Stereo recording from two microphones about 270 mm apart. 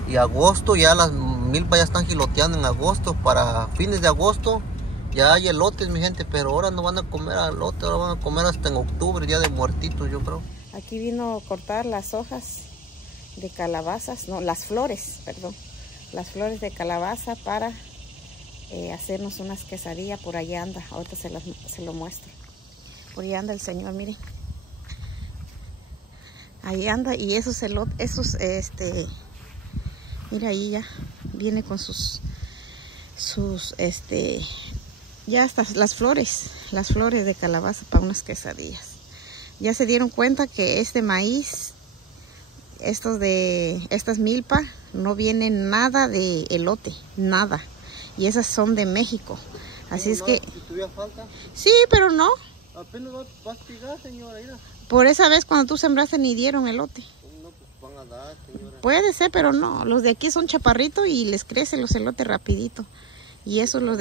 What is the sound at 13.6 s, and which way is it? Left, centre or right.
Speech, centre.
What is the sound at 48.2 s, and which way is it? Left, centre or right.
Speech, centre.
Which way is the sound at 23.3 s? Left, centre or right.
Centre.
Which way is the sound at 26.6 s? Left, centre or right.
Centre.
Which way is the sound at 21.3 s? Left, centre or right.
Centre.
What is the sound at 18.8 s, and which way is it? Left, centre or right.
Speech, centre.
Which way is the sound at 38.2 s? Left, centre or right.
Centre.